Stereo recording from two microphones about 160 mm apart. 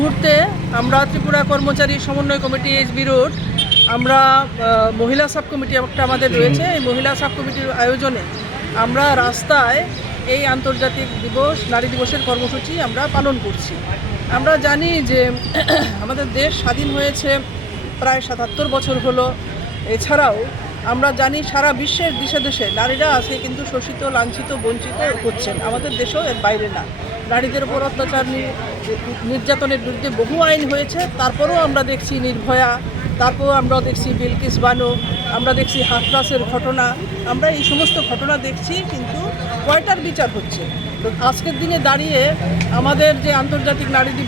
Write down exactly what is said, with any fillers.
মুহূর্তে আমরা ত্রিপুরা কর্মচারী সমন্বয় কমিটি এইচবি রোড আমরা মহিলা সাব কমিটি একটা আমাদের রয়েছে। এই মহিলা সাব কমিটির আয়োজনে আমরা রাস্তায় এই আন্তর্জাতিক দিবস নারী দিবসের কর্মসূচি আমরা পালন করছি। আমরা জানি যে আমাদের দেশ স্বাধীন হয়েছে প্রায় সাতাত্তর বছর হলো। এছাড়াও আমরা জানি সারা বিশ্বের দেশে দেশে নারীরা আছে কিন্তু শোষিত, লাঞ্ছিত, বঞ্চিত হচ্ছেন। আমাদের দেশেও এর বাইরে না। নারীদের উপর অত্যাচার, নির্যাতনের বিরুদ্ধে বহু আইন হয়েছে, তারপরেও আমরা দেখছি নির্ভয়া, তারপরেও আমরা দেখছি বিলকিস বানু, আমরা দেখছি হাথরাসের ঘটনা, আমরা এই সমস্ত ঘটনা দেখছি কিন্তু কয়টার বিচার হচ্ছে। তো আজকের দিনে দাঁড়িয়ে আমাদের যে আন্তর্জাতিক নারী দিবস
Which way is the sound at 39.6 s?
40° left (ahead or behind).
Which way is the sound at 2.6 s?
35° left (ahead or behind).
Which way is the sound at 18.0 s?
35° left (ahead or behind).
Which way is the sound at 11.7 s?
30° left (ahead or behind).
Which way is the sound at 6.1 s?
30° left (ahead or behind).